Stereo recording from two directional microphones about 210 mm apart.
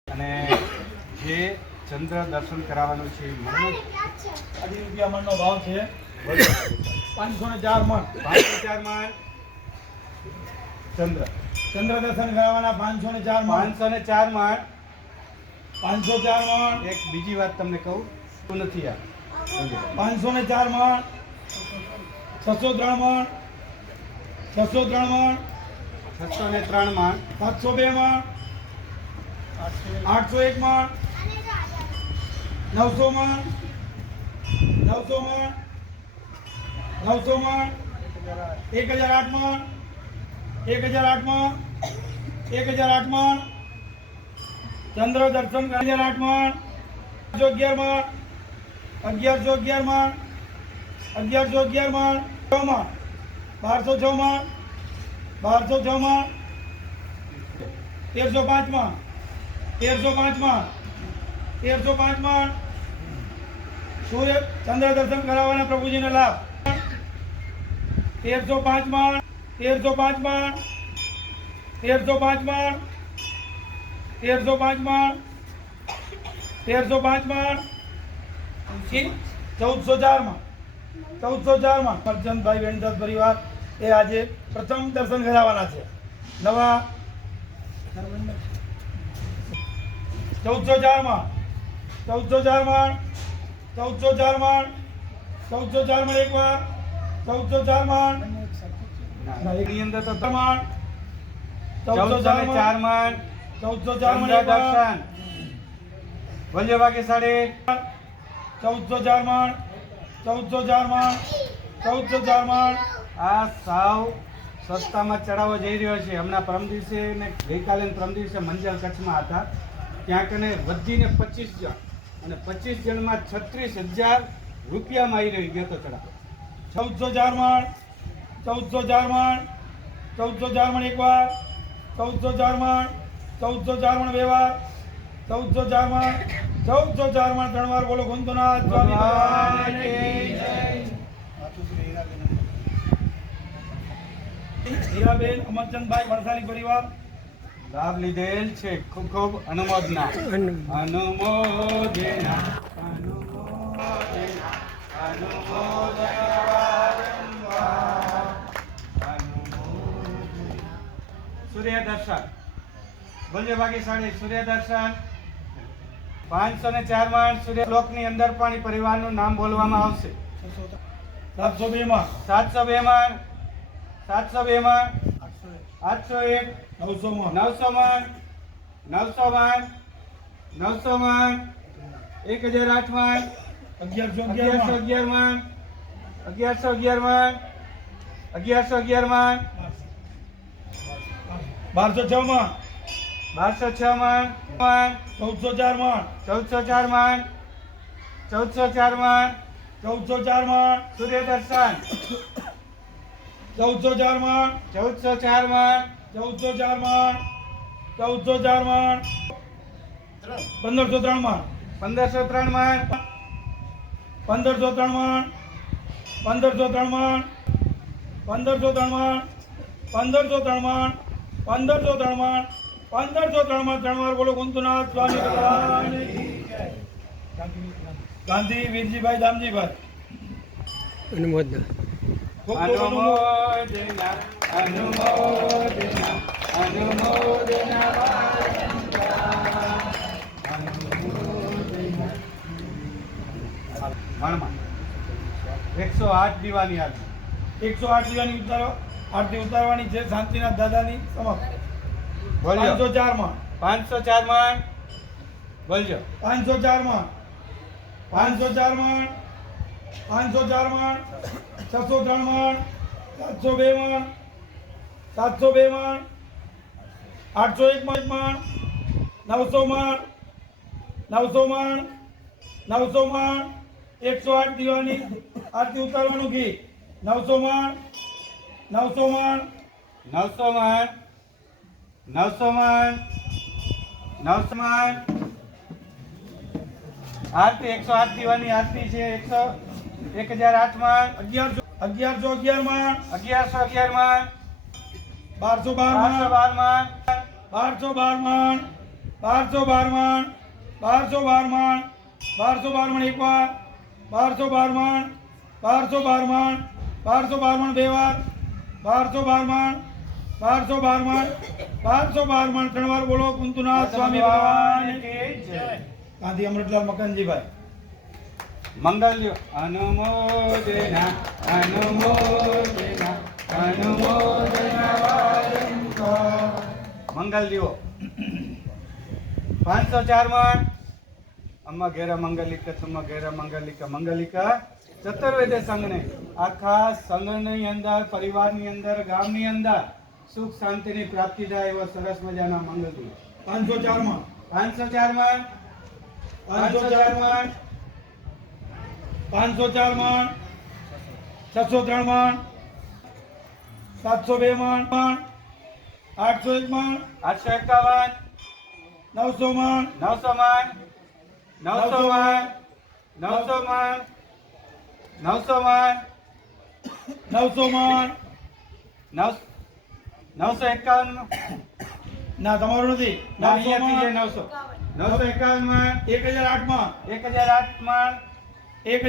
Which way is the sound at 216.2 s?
5° right (ahead or behind).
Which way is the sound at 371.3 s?
35° left (ahead or behind).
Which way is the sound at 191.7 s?
10° right (ahead or behind).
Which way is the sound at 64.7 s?
15° right (ahead or behind).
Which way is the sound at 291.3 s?
15° right (ahead or behind).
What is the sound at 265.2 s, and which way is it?
A man's voice, 5° right (ahead or behind).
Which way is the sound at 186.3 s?
15° right (ahead or behind).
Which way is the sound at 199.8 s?
15° right (ahead or behind).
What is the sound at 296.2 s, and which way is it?
A man's voice, centre (ahead or behind).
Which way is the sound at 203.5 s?
35° right (ahead or behind).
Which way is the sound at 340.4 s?
45° right (ahead or behind).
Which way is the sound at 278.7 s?
35° right (ahead or behind).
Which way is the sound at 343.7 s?
50° right (ahead or behind).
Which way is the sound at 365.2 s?
5° right (ahead or behind).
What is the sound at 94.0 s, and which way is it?
Speech, 10° right (ahead or behind).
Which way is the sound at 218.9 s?
5° right (ahead or behind).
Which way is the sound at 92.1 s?
5° right (ahead or behind).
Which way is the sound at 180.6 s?
50° right (ahead or behind).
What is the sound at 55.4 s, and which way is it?
A man's voice, 15° right (ahead or behind).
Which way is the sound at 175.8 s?
30° right (ahead or behind).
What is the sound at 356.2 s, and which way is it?
Speech, 10° right (ahead or behind).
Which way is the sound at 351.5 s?
5° right (ahead or behind).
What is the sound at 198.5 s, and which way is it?
Speech, centre (ahead or behind).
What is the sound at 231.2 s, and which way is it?
A man's voice, centre (ahead or behind).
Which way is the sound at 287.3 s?
Centre (ahead or behind).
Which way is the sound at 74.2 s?
5° right (ahead or behind).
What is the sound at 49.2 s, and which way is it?
A man's voice, 10° right (ahead or behind).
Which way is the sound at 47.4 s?
10° right (ahead or behind).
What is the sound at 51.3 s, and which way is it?
A man's voice, 15° right (ahead or behind).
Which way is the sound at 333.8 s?
Centre (ahead or behind).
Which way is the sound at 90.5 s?
5° right (ahead or behind).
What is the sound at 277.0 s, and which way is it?
A man's voice, 30° right (ahead or behind).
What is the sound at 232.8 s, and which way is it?
A man's voice, 5° left (ahead or behind).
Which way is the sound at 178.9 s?
45° right (ahead or behind).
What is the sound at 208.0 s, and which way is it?
A man's voice, 10° right (ahead or behind).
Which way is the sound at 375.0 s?
55° right (ahead or behind).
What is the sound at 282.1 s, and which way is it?
Speech, 35° right (ahead or behind).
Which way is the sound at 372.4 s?
15° right (ahead or behind).